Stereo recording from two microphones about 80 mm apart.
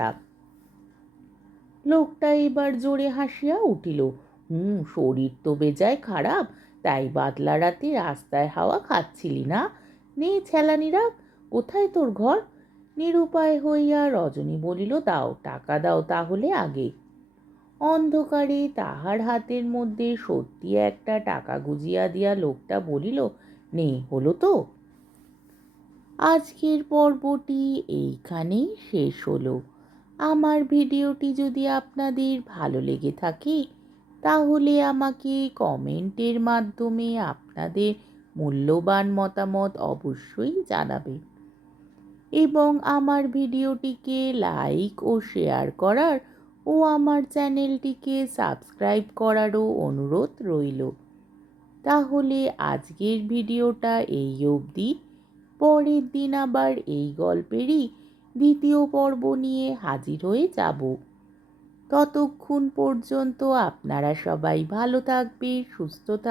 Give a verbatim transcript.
ডাক। লোকটা এবার জোরে হাসিয়া উঠিল। হুম শরীর তো বেজায় খারাপ, তাই বাদলা রাতে রাস্তায় হাওয়া খাচ্ছিলি না? নে ছেলানিরা, কোথায় তোর ঘর? নিরুপায় হইয়া রজনী বলিল, দাও টাকা দাও তাহলে আগে। অন্ধকারে তাহার হাতের মধ্যে সত্যি একটা টাকা গুজিয়া দিয়া লোকটা বলিল, নে হলো তো। আজকের পর্বটি এইখানেই শেষ হলো। আমার ভিডিওটি যদি আপনাদের ভালো লেগে থাকে তাহলে আমাকে কমেন্টের মাধ্যমে আপনাদের মূল্যবান মতামত অবশ্যই জানাবেন এবং আমার ভিডিওটিকে লাইক ও শেয়ার করার ও আমার চ্যানেলটিকে সাবস্ক্রাইব করারও অনুরোধ রইল। তাহলে আজকের ভিডিওটা এই অবধি। পরের দিন আবার এই গল্পেরই দ্বিতীয় পর্ব নিয়ে হাজির হয়ে যাব। ততক্ষণ পর্যন্ত আপনারা সবাই ভালো থাকবেন, সুস্থ থাকবেন।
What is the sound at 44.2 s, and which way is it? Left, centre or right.
A woman's voice, right.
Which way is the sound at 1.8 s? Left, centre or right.
Right.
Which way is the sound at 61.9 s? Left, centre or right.
Right.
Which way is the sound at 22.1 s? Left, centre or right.
Right.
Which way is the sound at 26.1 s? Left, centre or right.
Right.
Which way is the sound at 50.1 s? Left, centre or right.
Right.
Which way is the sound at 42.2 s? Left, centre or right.
Right.